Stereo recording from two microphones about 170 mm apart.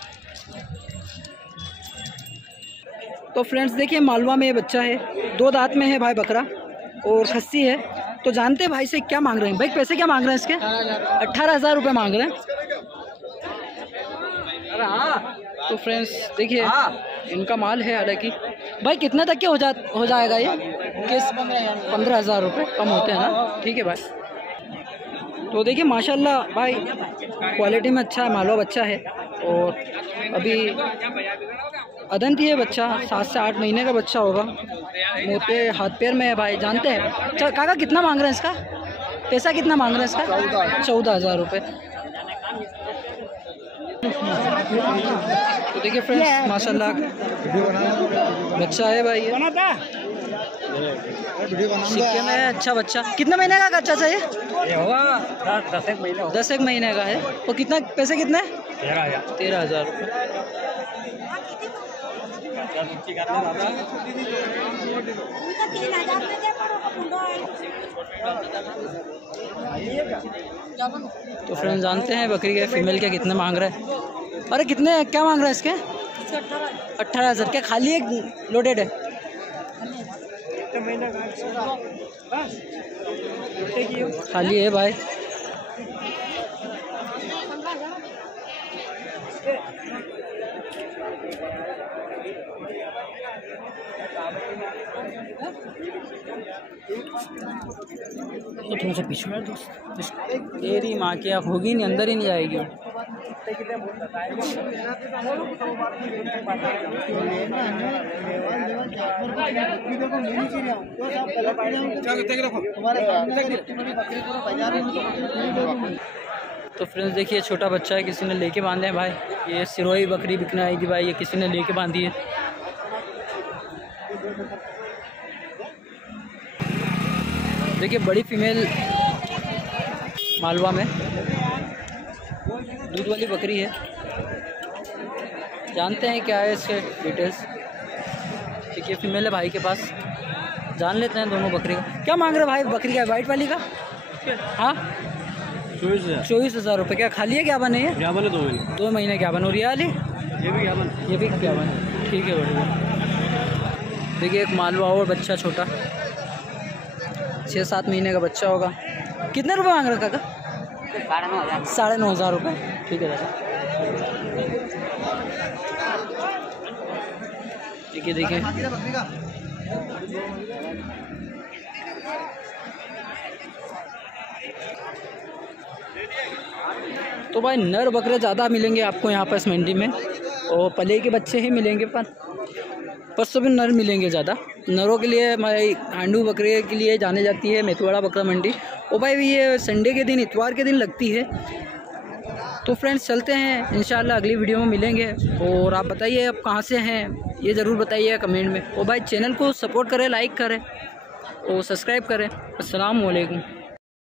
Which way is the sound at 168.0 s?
10° right (ahead or behind).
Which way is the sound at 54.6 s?
35° right (ahead or behind).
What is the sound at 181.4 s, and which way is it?
A man's voice, 15° left (ahead or behind).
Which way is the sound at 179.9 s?
75° right (ahead or behind).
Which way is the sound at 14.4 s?
30° left (ahead or behind).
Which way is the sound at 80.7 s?
50° right (ahead or behind).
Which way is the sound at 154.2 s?
Centre (ahead or behind).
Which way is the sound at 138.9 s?
5° right (ahead or behind).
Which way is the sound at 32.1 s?
5° right (ahead or behind).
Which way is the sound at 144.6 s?
Centre (ahead or behind).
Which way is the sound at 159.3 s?
5° right (ahead or behind).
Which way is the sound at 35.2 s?
5° right (ahead or behind).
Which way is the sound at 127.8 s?
5° left (ahead or behind).